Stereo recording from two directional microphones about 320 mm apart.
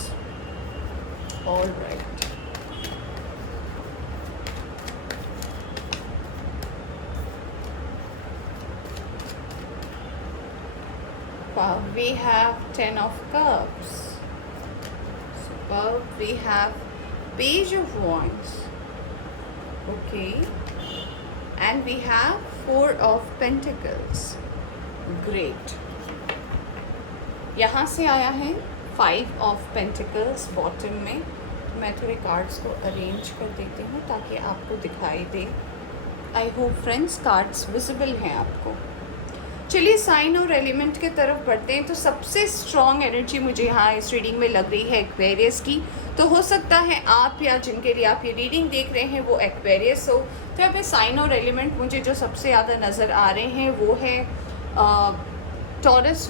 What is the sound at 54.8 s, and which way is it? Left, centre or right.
A woman's voice, centre.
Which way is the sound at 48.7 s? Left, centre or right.
Left.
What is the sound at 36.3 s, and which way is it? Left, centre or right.
A woman's voice, centre.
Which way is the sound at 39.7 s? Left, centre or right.
Left.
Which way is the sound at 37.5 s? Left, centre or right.
Centre.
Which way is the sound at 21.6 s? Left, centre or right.
Left.